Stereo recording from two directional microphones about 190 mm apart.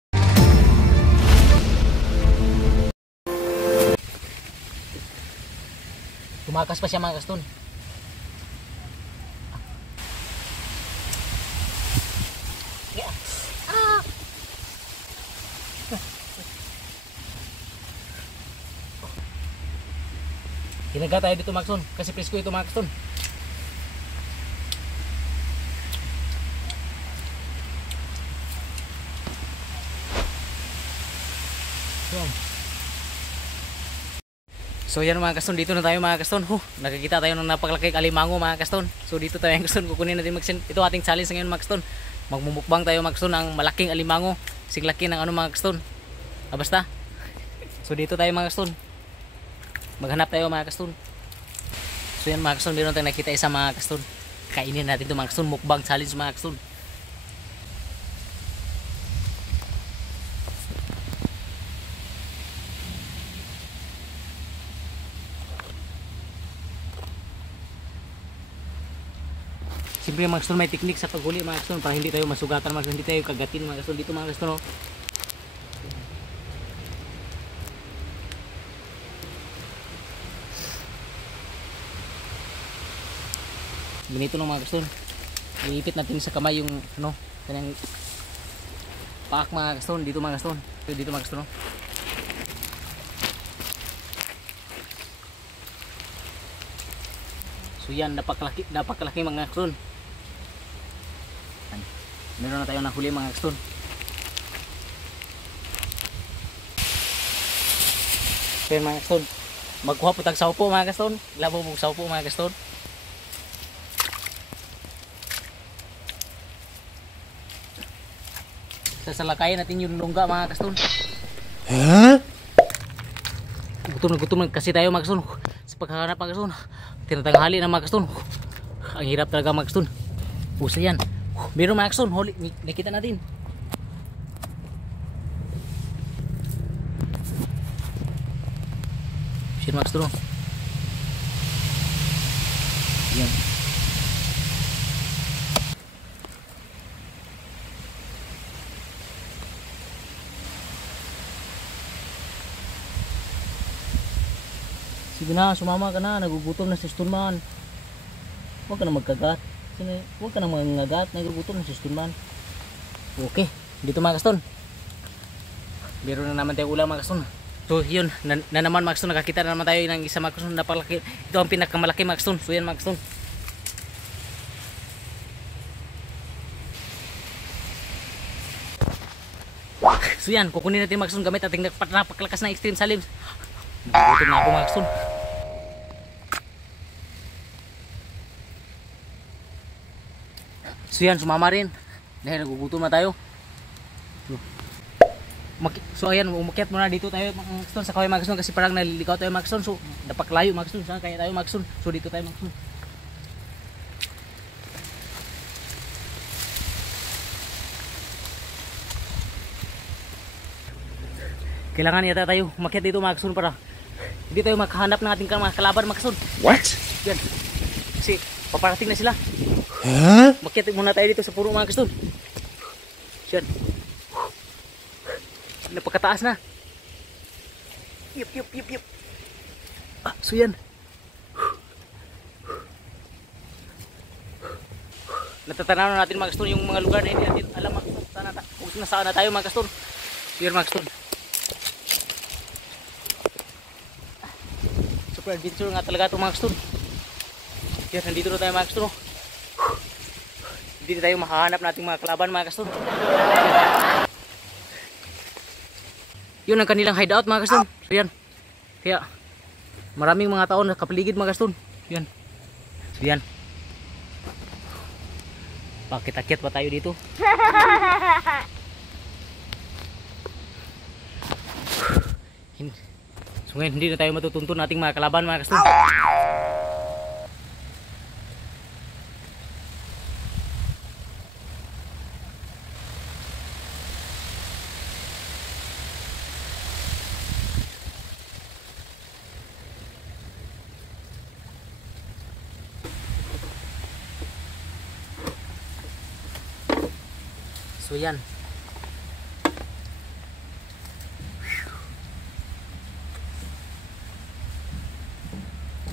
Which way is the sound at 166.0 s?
5° left (ahead or behind).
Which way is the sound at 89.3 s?
25° right (ahead or behind).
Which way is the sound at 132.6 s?
40° right (ahead or behind).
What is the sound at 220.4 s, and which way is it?
Speech, 15° right (ahead or behind).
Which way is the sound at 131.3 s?
5° left (ahead or behind).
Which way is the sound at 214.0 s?
10° right (ahead or behind).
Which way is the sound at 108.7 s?
5° right (ahead or behind).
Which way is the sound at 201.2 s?
20° right (ahead or behind).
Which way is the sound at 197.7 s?
5° left (ahead or behind).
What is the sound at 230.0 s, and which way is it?
Speech, 10° right (ahead or behind).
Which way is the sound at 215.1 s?
10° right (ahead or behind).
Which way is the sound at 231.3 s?
20° right (ahead or behind).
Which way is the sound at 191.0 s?
10° right (ahead or behind).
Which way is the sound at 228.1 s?
5° left (ahead or behind).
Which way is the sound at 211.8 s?
10° right (ahead or behind).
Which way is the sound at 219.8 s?
Centre (ahead or behind).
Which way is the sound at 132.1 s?
15° right (ahead or behind).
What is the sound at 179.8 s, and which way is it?
Speech, centre (ahead or behind).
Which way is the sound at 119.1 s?
Centre (ahead or behind).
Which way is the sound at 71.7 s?
15° right (ahead or behind).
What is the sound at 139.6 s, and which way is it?
Speech, 10° left (ahead or behind).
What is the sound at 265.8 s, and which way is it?
Speech, 15° right (ahead or behind).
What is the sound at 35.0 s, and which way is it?
Speech, centre (ahead or behind).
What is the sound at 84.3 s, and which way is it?
Speech, 35° right (ahead or behind).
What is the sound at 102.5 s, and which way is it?
Speech, 10° left (ahead or behind).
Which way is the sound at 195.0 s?
Centre (ahead or behind).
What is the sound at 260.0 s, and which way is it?
Speech, 15° right (ahead or behind).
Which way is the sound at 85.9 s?
25° right (ahead or behind).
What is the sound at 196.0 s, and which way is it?
Speech, 5° right (ahead or behind).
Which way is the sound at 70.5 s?
15° right (ahead or behind).